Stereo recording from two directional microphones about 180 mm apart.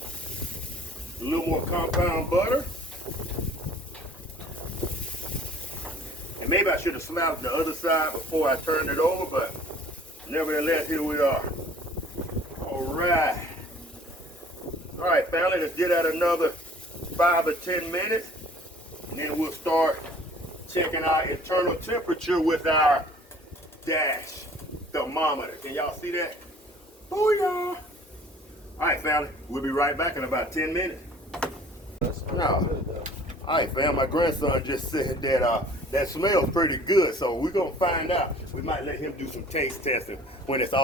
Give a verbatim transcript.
A little more compound butter. And maybe I should have slapped the other side before I turned it over, but nevertheless, here we are. All right. All right, family, let's get at another five or ten minutes, and then we'll start checking our internal temperature with our dash thermometer. Can y'all see that? Booyah! All right, family, we'll be right back in about ten minutes. Now, all right, fam, my grandson just said that uh, that smells pretty good, so we're gonna find out. We might let him do some taste testing when it's all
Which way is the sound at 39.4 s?
35° left (ahead or behind).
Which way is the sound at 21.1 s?
15° left (ahead or behind).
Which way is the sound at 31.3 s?
5° left (ahead or behind).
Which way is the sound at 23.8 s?
20° left (ahead or behind).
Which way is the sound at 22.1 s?
Centre (ahead or behind).